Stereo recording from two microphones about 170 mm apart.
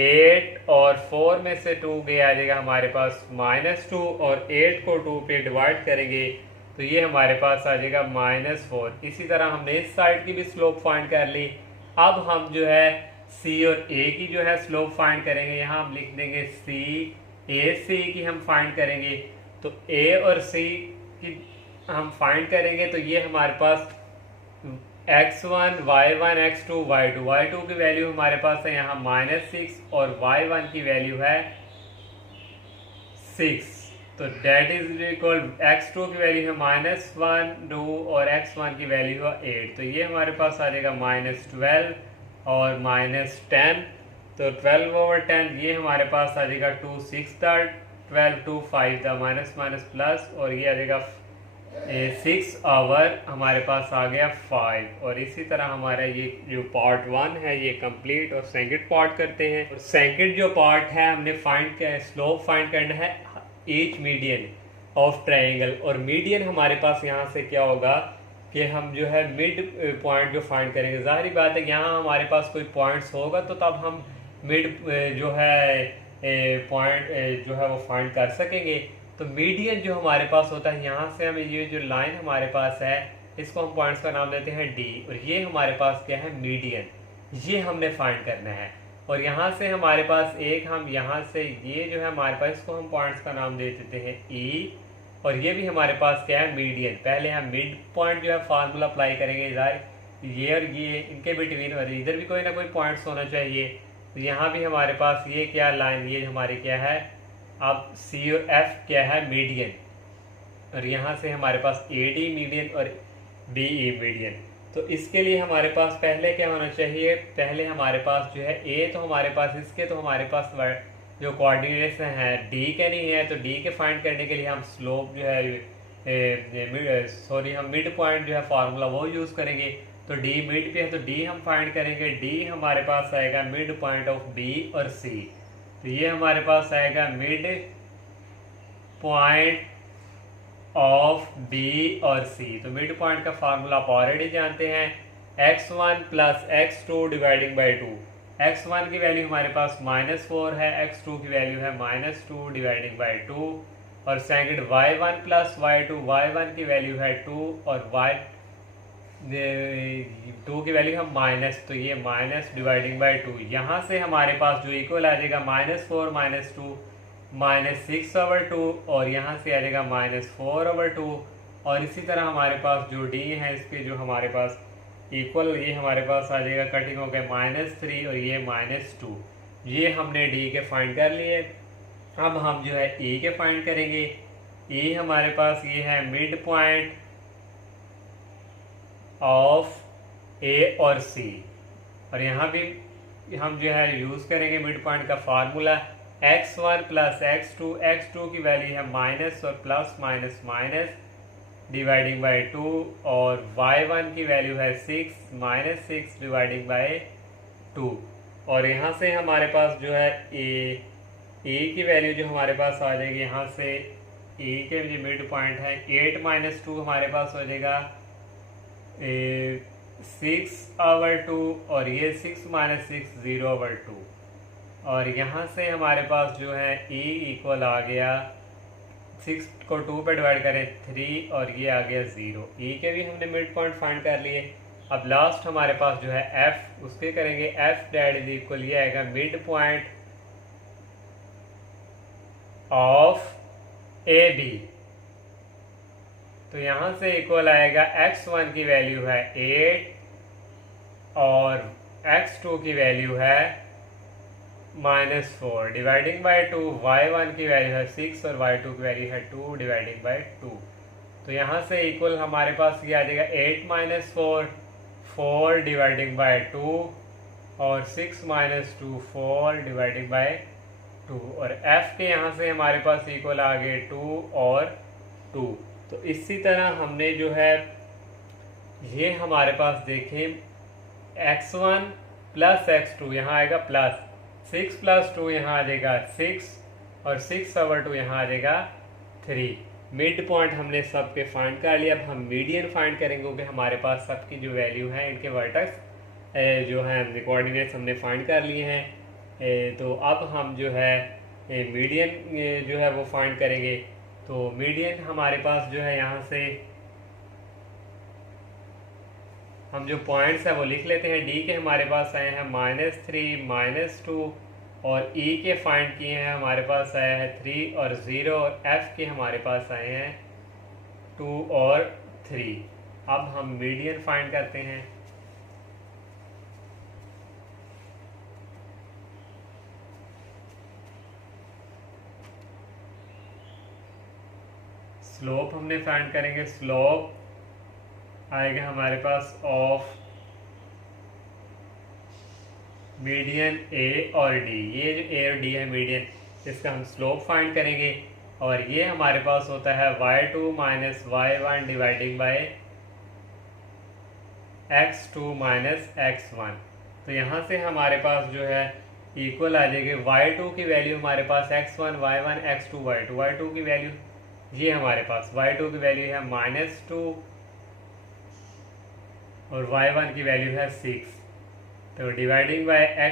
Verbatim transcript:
Eight और four में से टू गया आ जाएगा हमारे पास माइनस टू, और एट को टू पे डिवाइड करेंगे तो ये हमारे पास आ जाएगा माइनस फोर। इसी तरह हमने इस साइड की भी स्लोप फाइंड कर ली। अब हम जो है सी और ए की जो है स्लोप फाइंड करेंगे। यहाँ हम लिख देंगे सी, ए सी की हम फाइंड करेंगे, तो ए और सी की हम फाइंड करेंगे तो ये हमारे पास x one, Y one, x to, Y to, Y to की वैल्यू हमारे पास है यहाँ माइनस सिक्स और वाई वन की वैल्यू है सिक्स। तो date is equal x to की वैल्यू है माइनस वन टू और एक्स वन की वैल्यू है एट। तो ये हमारे पास आ जाएगा माइनस ट्वेल्व और माइनस टेन। तो ट्वेल्व ओवर टेन ये हमारे पास आ जाएगा to six the twelve, to five the minus minus plus, और ये आ जाएगा सिक्स आवर हमारे पास आ गया फाइव। और इसी तरह हमारा ये जो पार्ट वन है ये कंप्लीट। और सेकंड पार्ट करते हैं। और सेकंड जो पार्ट है हमने फाइंड किया स्लोप फाइंड करना है ईच मीडियन ऑफ ट्रायंगल। और मीडियन हमारे पास यहाँ से क्या होगा कि हम जो है मिड पॉइंट जो फाइंड करेंगे। ज़ाहिरी बात है यहाँ हमारे पास कोई पॉइंट्स होगा तो तब हम मिड जो है पॉइंट जो है वो फाइंड कर सकेंगे। तो मीडियन जो हमारे पास होता है यहाँ से हमें ये जो लाइन हमारे पास है इसको हम पॉइंट्स का नाम देते हैं डी, और ये हमारे पास क्या है मीडियन, ये हमने फाइंड करना है। और यहाँ से हमारे पास एक हम यहाँ से ये जो है हमारे पास इसको हम पॉइंट्स का नाम दे देते हैं ई, और ये भी हमारे पास क्या है मीडियन। पहले हम मिड पॉइंट जो है फार्मूला अप्लाई करेंगे इधर, ये और ये इनके बिटवीन, और इधर भी कोई ना कोई पॉइंट्स होना चाहिए। तो यहाँ भी हमारे पास ये क्या लाइन, ये हमारी क्या है अब सी और एफ क्या है मीडियन, और यहाँ से हमारे पास ए डी मीडियन और बी ई मीडियन। तो इसके लिए हमारे पास पहले क्या होना चाहिए, पहले हमारे पास जो है ए तो हमारे पास इसके तो हमारे पास जो कोऑर्डिनेट्स हैं डी के नहीं है, तो डी के फाइंड करने के लिए हम स्लोप जो है सॉरी हम मिड पॉइंट जो है फार्मूला वो यूज़ करेंगे। तो डी मिड पे है तो डी हम फाइंड करेंगे। डी हमारे पास आएगा मिड पॉइंट ऑफ बी और सी, तो ये हमारे पास आएगा मिड पॉइंट ऑफ बी और सी। तो मिड पॉइंट का फार्मूला आप ऑलरेडी जानते हैं, x one plus x to dividing by two. X one की वैल्यू हमारे पास माइनस फोर है, एक्स टू की वैल्यू है minus two dividing by two, और second Y one plus Y to, Y one की वैल्यू है टू और Y to की वैल्यू है माइनस, तो ये माइनस डिवाइडिंग बाई टू। यहाँ से हमारे पास जो इक्वल आ जाएगा minus four minus two minus six over to, और यहाँ से आ जाएगा माइनस फोर ओवर टू। और इसी तरह हमारे पास जो डी है इसके जो हमारे पास इक्वल ये हमारे पास आ जाएगा कटिंग हो गया माइनस थ्री और ये माइनस टू। ये हमने डी के फाइंड कर लिए। अब हम जो है ई के फाइंड करेंगे। ई हमारे पास ये है मिड पॉइंट ऑफ ए और सी, और यहाँ भी हम जो है यूज़ करेंगे मिड पॉइंट का formula x one plus x to. X to की वैल्यू है माइनस और plus minus minus, dividing by two और वाई वन की वैल्यू है six minus six dividing by two. और यहाँ से हमारे पास जो है ए ए की वैल्यू जो हमारे पास आ जाएगी, यहाँ से ए के जो मिड पॉइंट है एट माइनस टू हमारे पास हो जाएगा सिक्स ओवर टू और ये six minus six zero over to. और यहाँ से हमारे पास जो है ए इक्वल आ गया, सिक्स को टू पे डिवाइड करें थ्री और ये आ गया ज़ीरो। ए के भी हमने मिड पॉइंट फाइंड कर लिए। अब लास्ट हमारे पास जो है एफ, उसके करेंगे एफ डैट इज इक्वल, ये आएगा mid point of A B. तो यहाँ से इक्वल आएगा एक्स वन की वैल्यू है एट और एक्स टू की वैल्यू है minus four dividing by two, Y one की वैल्यू है सिक्स और वाई टू की वैल्यू है टू डिवाइडिंग बाई टू। तो यहाँ से इक्वल हमारे पास ये आ जाएगा eight minus four, four dividing by two और six minus two, four dividing by two. और f के यहाँ से हमारे पास इक्वल आ गए टू और टू। तो इसी तरह हमने जो है ये हमारे पास देखें x one plus x to, यहाँ आएगा प्लस सिक्स प्लस टू, यहाँ आ जाएगा सिक्स और सिक्स ओवर टू यहाँ आ जाएगा थ्री। मिड पॉइंट हमने सबके फाइंड कर लिया। अब हम मीडियन फाइंड करेंगे क्योंकि हमारे पास सबकी जो वैल्यू है इनके वर्टेक्स जो है कोऑर्डिनेट्स हमने फाइंड कर लिए हैं। तो अब हम जो है मीडियन जो है वो फाइंड करेंगे। तो मीडियन हमारे पास जो है यहाँ से हम जो पॉइंट्स है वो लिख लेते हैं। डी के हमारे पास आए हैं माइनस थ्री माइनस टू और ई के फाइंड किए हैं हमारे पास आया है थ्री और ज़ीरो और एफ के हमारे पास आए हैं टू और थ्री। अब हम मीडियन फाइंड करते हैं। स्लोप हमने फाइंड करेंगे। स्लोप आएगा हमारे पास ऑफ मीडियन ए और डी, ये जो ए और डी है मीडियन, इसका हम स्लोप फाइंड करेंगे। और ये हमारे पास होता है Y to minus Y one dividing by x to minus x one. तो यहाँ से हमारे पास जो है इक्वल आ जाएगी वाई टू की वैल्यू हमारे पास x one Y one x to Y to, Y to की वैल्यू ये हमारे पास वाई टू की वैल्यू है माइनस टू और वाई वन की वैल्यू है सिक्स। तो डिवाइडिंग बाय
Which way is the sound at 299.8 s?
45° right (ahead or behind).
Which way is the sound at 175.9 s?
30° right (ahead or behind).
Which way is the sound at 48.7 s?
35° right (ahead or behind).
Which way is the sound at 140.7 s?
30° right (ahead or behind).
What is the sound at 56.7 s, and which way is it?
Speech, 50° right (ahead or behind).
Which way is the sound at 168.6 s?
40° right (ahead or behind).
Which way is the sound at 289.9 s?
45° right (ahead or behind).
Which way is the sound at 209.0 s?
45° right (ahead or behind).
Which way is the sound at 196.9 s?
20° right (ahead or behind).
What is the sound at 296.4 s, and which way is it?
Speech, 45° right (ahead or behind).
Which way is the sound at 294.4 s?
35° right (ahead or behind).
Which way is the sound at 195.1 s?
35° right (ahead or behind).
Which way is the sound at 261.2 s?
30° right (ahead or behind).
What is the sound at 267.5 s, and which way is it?
A man's voice, 30° right (ahead or behind).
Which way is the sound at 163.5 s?
25° right (ahead or behind).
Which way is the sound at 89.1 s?
35° right (ahead or behind).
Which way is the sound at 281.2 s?
40° right (ahead or behind).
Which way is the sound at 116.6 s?
40° right (ahead or behind).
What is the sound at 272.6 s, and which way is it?
A man's voice, 30° right (ahead or behind).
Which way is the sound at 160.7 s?
35° right (ahead or behind).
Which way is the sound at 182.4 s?
25° right (ahead or behind).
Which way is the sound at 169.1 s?
20° right (ahead or behind).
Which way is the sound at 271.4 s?
25° right (ahead or behind).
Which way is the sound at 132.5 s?
25° right (ahead or behind).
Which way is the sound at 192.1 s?
20° right (ahead or behind).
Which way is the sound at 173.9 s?
25° right (ahead or behind).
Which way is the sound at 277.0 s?
45° right (ahead or behind).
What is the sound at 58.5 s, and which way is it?
Speech, 65° right (ahead or behind).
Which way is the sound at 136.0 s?
20° right (ahead or behind).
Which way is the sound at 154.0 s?
30° right (ahead or behind).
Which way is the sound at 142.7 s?
30° right (ahead or behind).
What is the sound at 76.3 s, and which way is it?
Speech, 25° right (ahead or behind).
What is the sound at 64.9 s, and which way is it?
Speech, 45° right (ahead or behind).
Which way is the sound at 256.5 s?
30° right (ahead or behind).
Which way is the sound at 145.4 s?
40° right (ahead or behind).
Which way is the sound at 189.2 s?
30° right (ahead or behind).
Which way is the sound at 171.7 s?
20° right (ahead or behind).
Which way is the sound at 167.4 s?
20° right (ahead or behind).